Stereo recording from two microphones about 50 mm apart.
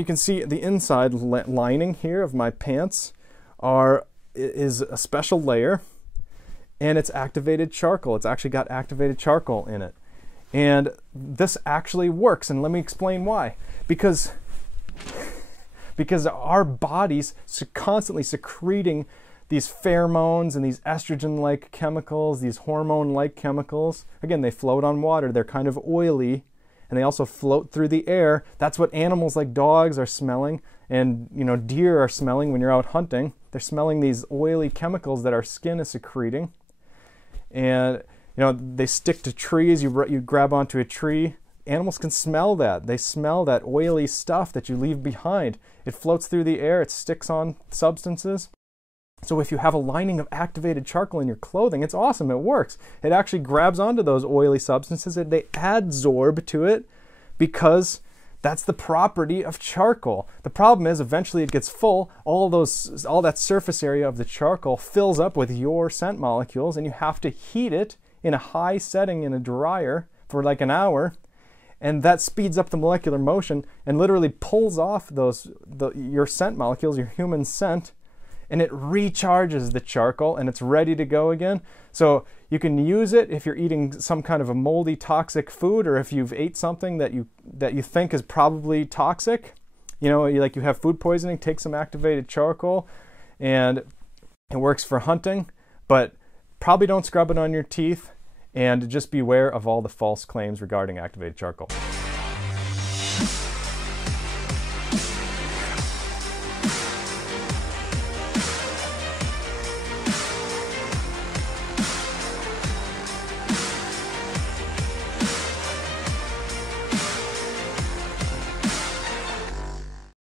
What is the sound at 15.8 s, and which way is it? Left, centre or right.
Speech, left.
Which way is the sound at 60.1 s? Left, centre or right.
Left.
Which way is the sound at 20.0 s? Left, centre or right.
Left.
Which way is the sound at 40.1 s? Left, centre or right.
Left.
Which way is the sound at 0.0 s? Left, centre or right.
Left.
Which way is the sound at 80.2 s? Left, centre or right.
Left.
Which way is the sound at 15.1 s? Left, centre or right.
Left.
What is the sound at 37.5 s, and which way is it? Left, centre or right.
Speech, left.